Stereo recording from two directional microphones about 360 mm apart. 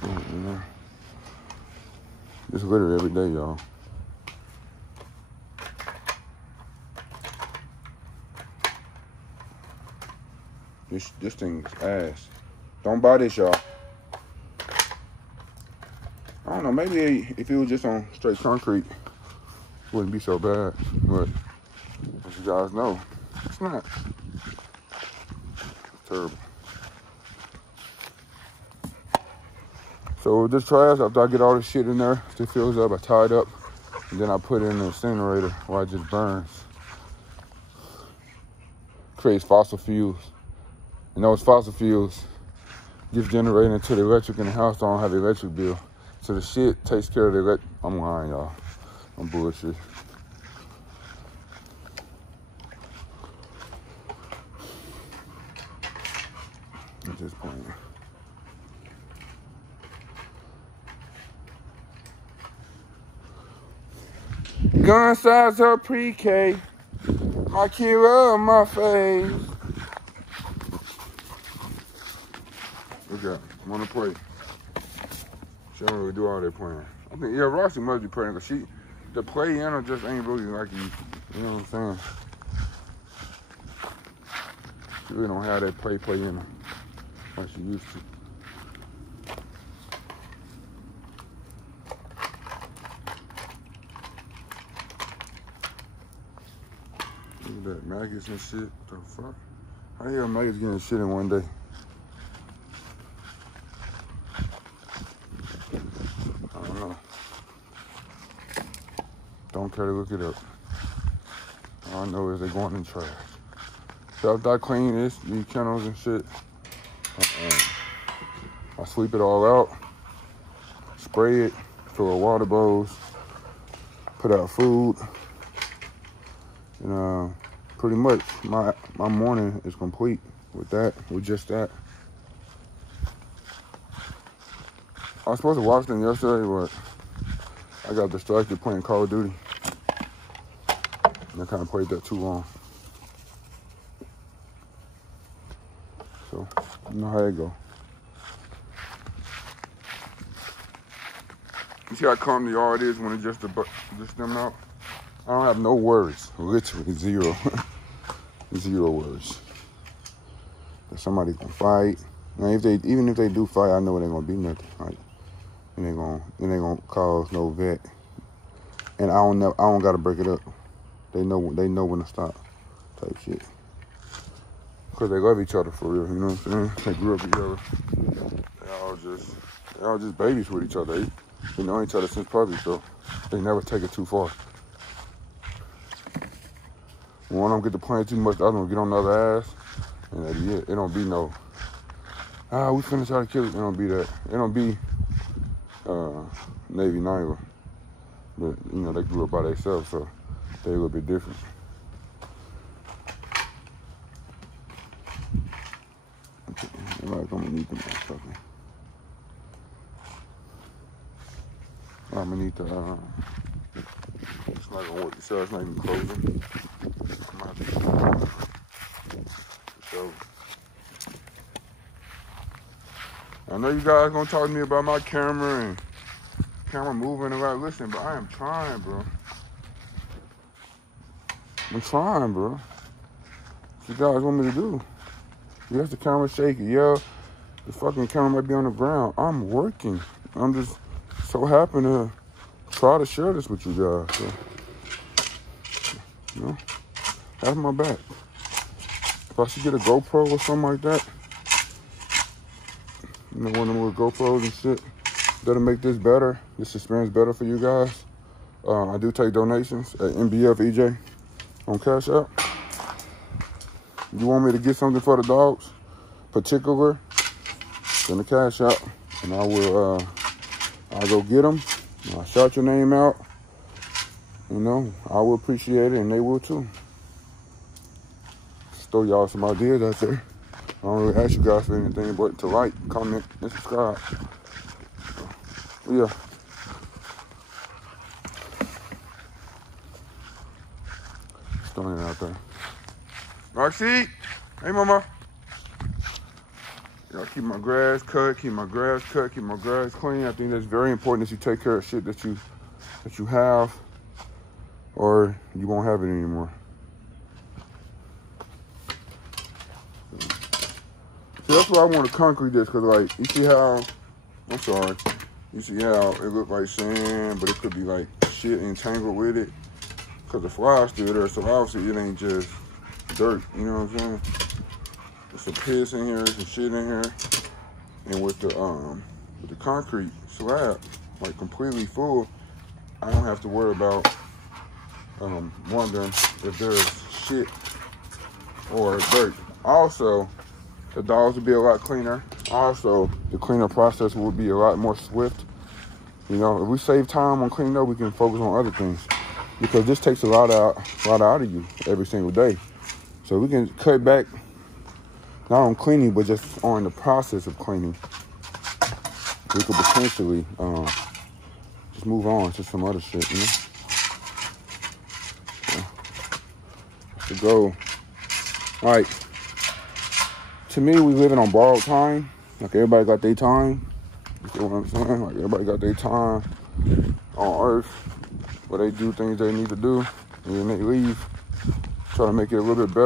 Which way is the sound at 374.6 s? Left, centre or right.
Centre.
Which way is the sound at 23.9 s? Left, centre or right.
Centre.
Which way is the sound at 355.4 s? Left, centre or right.
Centre.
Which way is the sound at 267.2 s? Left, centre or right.
Right.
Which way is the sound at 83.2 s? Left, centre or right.
Centre.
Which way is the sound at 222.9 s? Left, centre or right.
Centre.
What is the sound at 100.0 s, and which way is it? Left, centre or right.
Speech, centre.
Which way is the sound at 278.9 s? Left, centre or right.
Centre.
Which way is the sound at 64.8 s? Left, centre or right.
Centre.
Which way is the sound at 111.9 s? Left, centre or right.
Centre.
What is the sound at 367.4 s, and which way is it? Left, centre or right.
Speech, centre.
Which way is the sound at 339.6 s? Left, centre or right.
Centre.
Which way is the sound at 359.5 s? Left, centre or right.
Centre.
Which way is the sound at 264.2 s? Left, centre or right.
Centre.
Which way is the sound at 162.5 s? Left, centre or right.
Centre.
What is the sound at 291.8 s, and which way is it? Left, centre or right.
Walk, centre.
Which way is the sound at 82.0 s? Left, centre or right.
Centre.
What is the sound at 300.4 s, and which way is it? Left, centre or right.
Speech, centre.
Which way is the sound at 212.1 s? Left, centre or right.
Centre.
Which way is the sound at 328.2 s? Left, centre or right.
Left.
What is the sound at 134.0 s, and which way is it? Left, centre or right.
Clip-clop, centre.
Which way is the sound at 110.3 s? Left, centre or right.
Centre.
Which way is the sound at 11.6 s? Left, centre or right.
Centre.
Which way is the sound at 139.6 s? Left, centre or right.
Centre.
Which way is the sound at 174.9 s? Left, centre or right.
Centre.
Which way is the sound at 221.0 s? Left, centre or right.
Left.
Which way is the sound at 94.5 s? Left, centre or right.
Centre.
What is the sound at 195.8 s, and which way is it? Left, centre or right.
Speech, centre.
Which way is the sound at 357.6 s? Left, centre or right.
Centre.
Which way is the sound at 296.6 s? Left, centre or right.
Centre.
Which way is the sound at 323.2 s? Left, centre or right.
Centre.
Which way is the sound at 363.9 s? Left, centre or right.
Right.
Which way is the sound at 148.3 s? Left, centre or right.
Centre.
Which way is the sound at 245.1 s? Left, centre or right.
Right.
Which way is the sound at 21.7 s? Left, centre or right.
Centre.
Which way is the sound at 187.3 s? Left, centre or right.
Centre.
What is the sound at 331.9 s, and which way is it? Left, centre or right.
Speech, centre.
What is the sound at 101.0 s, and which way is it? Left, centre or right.
Speech, centre.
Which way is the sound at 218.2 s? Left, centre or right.
Centre.